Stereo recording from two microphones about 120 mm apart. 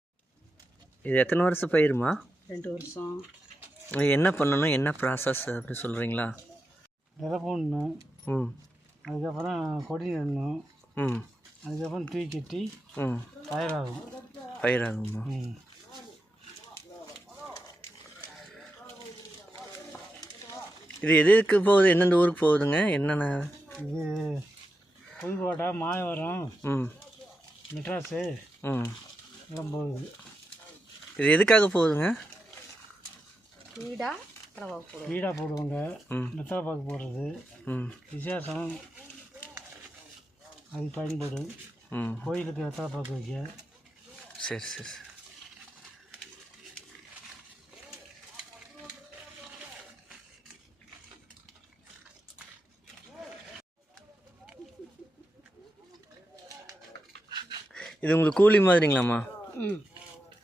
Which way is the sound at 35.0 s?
15° left (ahead or behind).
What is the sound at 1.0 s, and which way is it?
Speech, 15° left (ahead or behind).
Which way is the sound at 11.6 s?
5° left (ahead or behind).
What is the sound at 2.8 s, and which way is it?
Speech, 25° left (ahead or behind).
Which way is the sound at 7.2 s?
Centre (ahead or behind).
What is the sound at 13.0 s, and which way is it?
Speech, 15° left (ahead or behind).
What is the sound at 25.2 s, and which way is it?
Speech, 15° left (ahead or behind).